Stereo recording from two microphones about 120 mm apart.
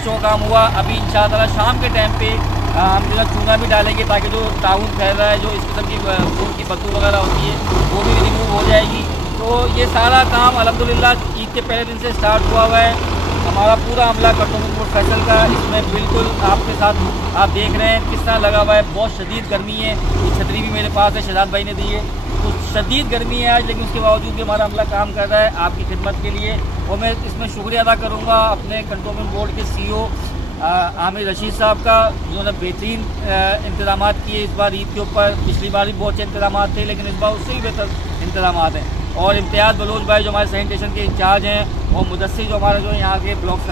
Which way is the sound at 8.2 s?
5° right (ahead or behind).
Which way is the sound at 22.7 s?
15° right (ahead or behind).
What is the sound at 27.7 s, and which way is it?
Speech, 20° right (ahead or behind).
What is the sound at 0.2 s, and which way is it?
Speech, 15° right (ahead or behind).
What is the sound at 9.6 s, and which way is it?
Speech, 15° right (ahead or behind).